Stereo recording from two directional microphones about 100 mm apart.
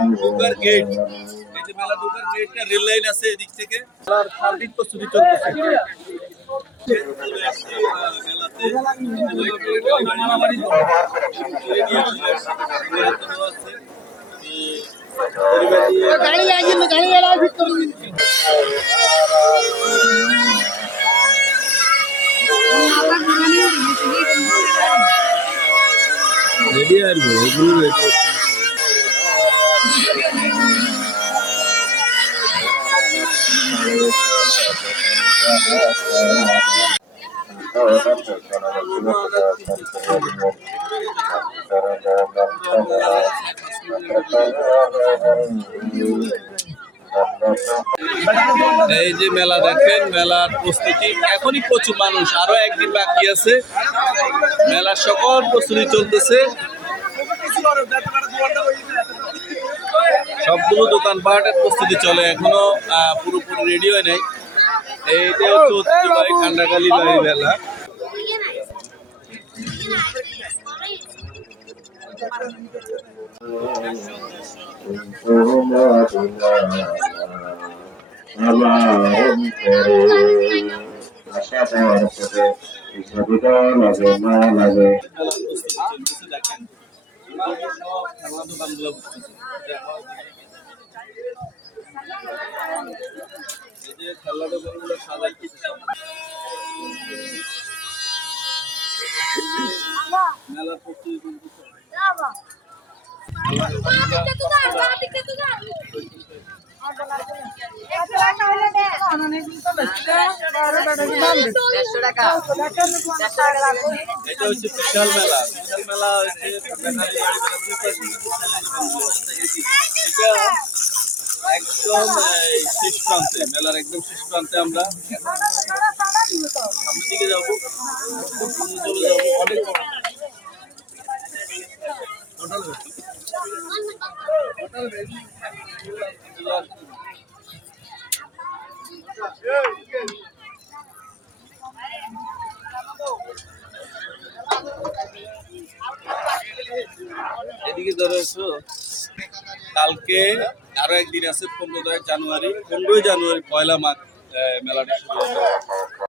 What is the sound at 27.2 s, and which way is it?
Speech, 20° left (ahead or behind).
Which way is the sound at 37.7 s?
15° left (ahead or behind).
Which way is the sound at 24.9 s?
20° left (ahead or behind).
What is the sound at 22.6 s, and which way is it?
Music, 15° left (ahead or behind).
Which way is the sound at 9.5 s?
Centre (ahead or behind).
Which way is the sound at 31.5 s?
25° left (ahead or behind).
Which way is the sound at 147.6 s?
25° left (ahead or behind).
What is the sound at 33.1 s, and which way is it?
Music, 10° left (ahead or behind).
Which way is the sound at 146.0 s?
Centre (ahead or behind).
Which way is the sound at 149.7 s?
30° left (ahead or behind).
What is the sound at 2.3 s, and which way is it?
Speech, 15° left (ahead or behind).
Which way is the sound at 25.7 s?
25° left (ahead or behind).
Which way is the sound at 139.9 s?
5° right (ahead or behind).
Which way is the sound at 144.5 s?
35° right (ahead or behind).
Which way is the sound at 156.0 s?
15° right (ahead or behind).